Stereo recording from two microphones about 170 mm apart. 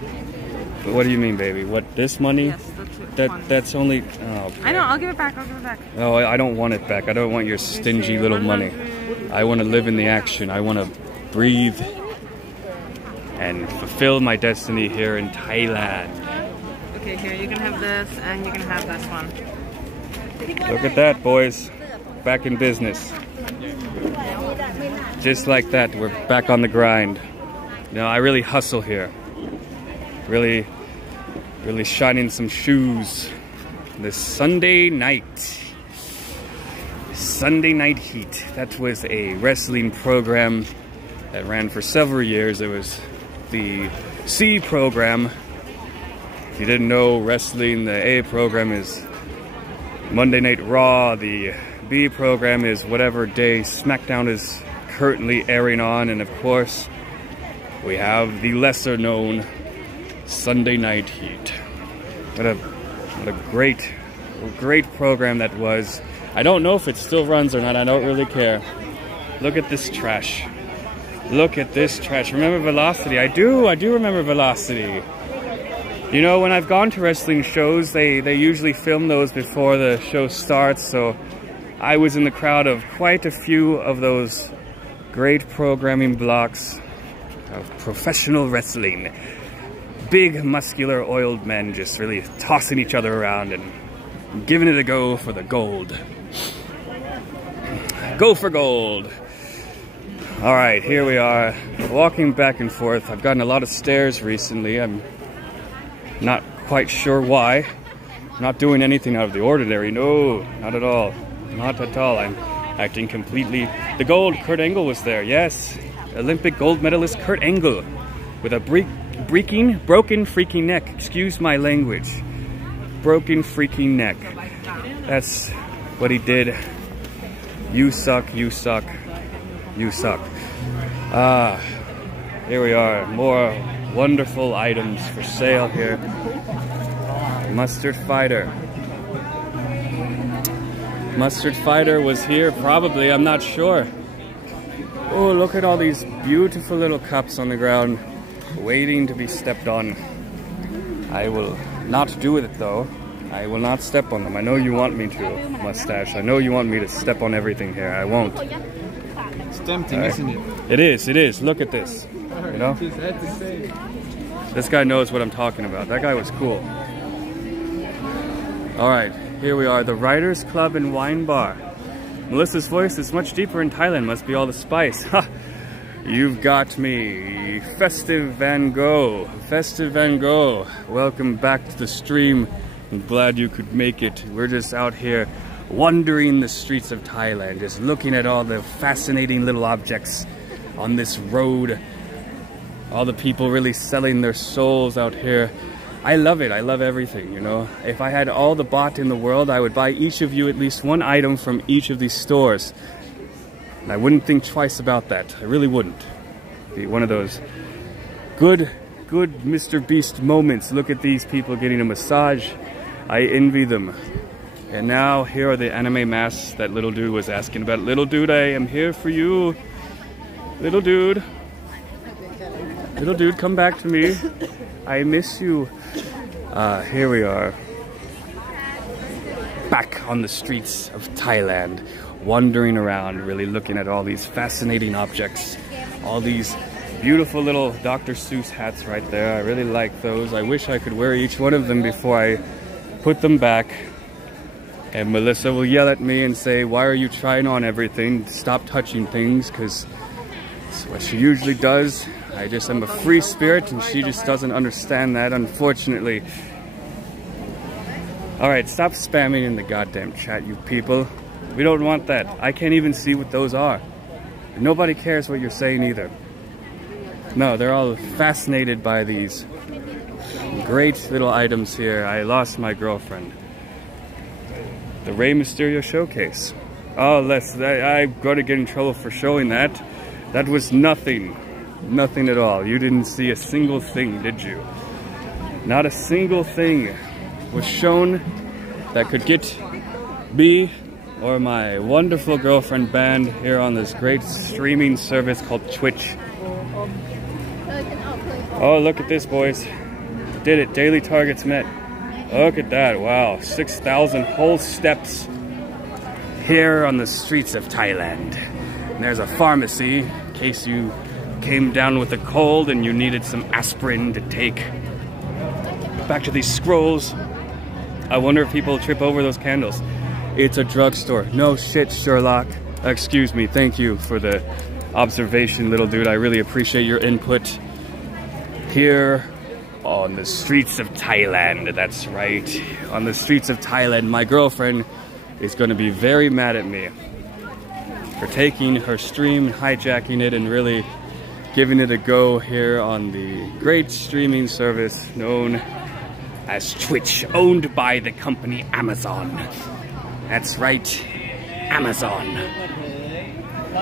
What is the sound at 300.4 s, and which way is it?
Speech, 10° right (ahead or behind).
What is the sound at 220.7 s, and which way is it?
A man's voice, centre (ahead or behind).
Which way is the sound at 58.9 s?
25° left (ahead or behind).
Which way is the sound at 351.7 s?
10° right (ahead or behind).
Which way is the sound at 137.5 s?
15° right (ahead or behind).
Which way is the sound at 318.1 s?
5° right (ahead or behind).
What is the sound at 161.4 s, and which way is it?
Speech, 30° right (ahead or behind).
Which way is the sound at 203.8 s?
15° right (ahead or behind).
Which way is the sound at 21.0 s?
15° left (ahead or behind).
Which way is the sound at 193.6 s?
20° right (ahead or behind).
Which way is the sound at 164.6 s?
5° right (ahead or behind).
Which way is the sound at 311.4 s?
15° right (ahead or behind).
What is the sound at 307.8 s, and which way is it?
Speech, 10° right (ahead or behind).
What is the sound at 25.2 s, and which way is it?
Speech, 20° left (ahead or behind).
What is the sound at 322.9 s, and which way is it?
Speech, centre (ahead or behind).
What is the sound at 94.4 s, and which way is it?
Speech, 20° left (ahead or behind).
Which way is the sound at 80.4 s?
15° left (ahead or behind).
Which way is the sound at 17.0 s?
80° left.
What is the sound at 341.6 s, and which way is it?
Speech, 20° right (ahead or behind).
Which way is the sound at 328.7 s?
20° right (ahead or behind).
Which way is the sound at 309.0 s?
25° right (ahead or behind).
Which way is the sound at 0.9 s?
20° left (ahead or behind).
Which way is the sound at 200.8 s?
10° right (ahead or behind).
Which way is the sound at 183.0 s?
45° right (ahead or behind).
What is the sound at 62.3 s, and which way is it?
Speech, 15° left (ahead or behind).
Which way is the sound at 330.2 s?
20° right (ahead or behind).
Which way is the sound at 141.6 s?
30° right (ahead or behind).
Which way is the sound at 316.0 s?
5° left (ahead or behind).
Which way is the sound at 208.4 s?
25° right (ahead or behind).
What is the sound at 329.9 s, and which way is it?
Music, 25° right (ahead or behind).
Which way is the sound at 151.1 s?
20° right (ahead or behind).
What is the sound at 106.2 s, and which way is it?
Speech, 10° left (ahead or behind).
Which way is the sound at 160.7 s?
45° right (ahead or behind).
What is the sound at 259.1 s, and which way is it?
Speech, 25° right (ahead or behind).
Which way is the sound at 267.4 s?
20° right (ahead or behind).